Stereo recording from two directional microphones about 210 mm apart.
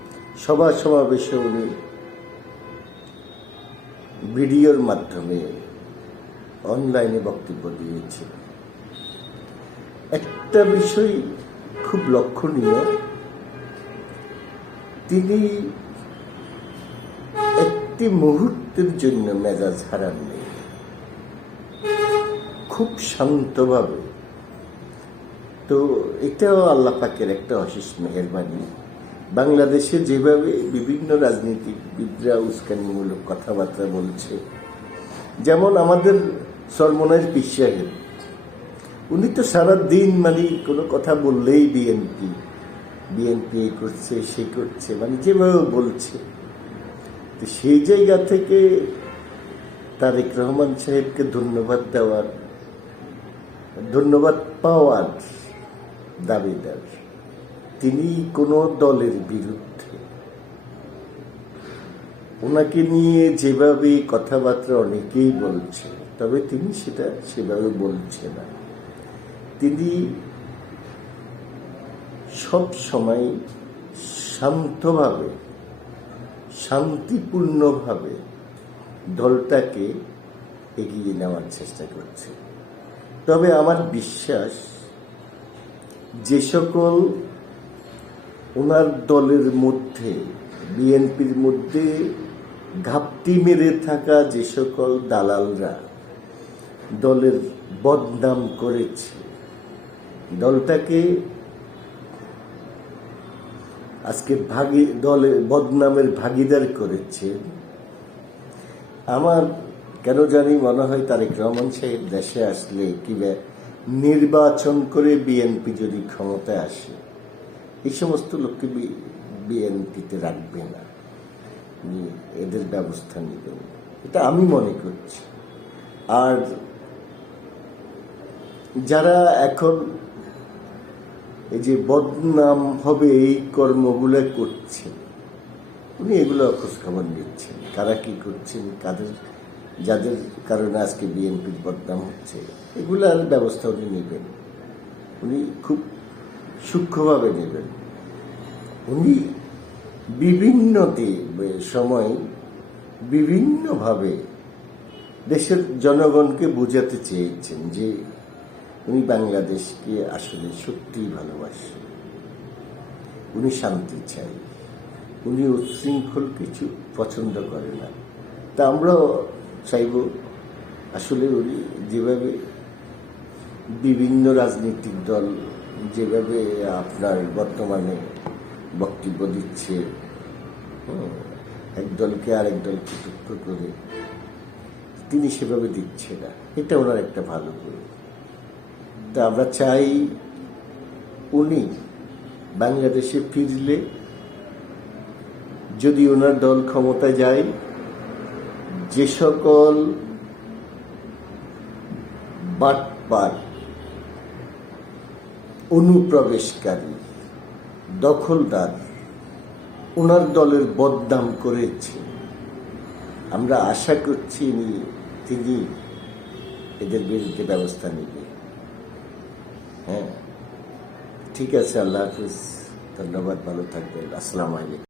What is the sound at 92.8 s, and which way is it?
A man's voice, 15° left (ahead or behind).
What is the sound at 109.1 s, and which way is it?
A man's voice, 10° left (ahead or behind).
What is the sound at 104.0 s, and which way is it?
A man's voice, 15° left (ahead or behind).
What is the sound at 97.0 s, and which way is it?
A man's voice, 15° left (ahead or behind).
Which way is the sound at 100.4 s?
15° left (ahead or behind).